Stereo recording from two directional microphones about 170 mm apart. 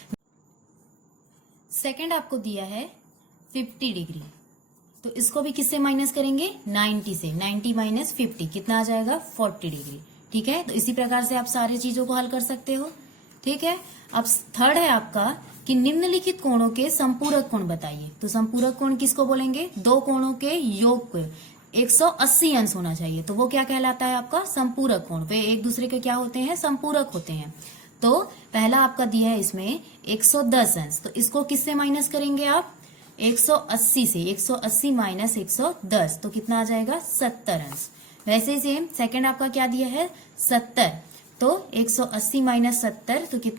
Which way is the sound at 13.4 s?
45° right (ahead or behind).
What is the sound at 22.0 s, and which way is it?
A woman's voice, 40° right (ahead or behind).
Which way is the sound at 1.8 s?
40° right (ahead or behind).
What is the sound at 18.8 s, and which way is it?
A woman's voice, 40° right (ahead or behind).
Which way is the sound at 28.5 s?
45° right (ahead or behind).